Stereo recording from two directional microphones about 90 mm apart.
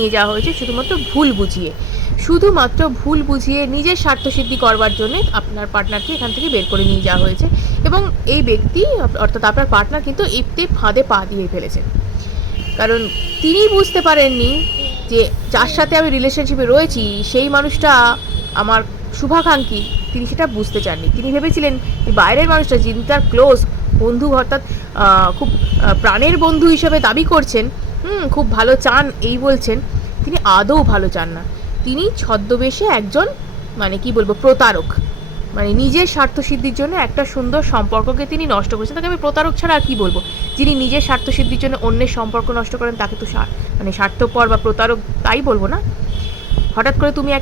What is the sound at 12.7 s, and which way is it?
Speech, 40° right (ahead or behind).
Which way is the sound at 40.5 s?
30° right (ahead or behind).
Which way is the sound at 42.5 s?
30° right (ahead or behind).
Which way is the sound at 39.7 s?
15° right (ahead or behind).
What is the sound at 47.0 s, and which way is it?
Speech, 15° right (ahead or behind).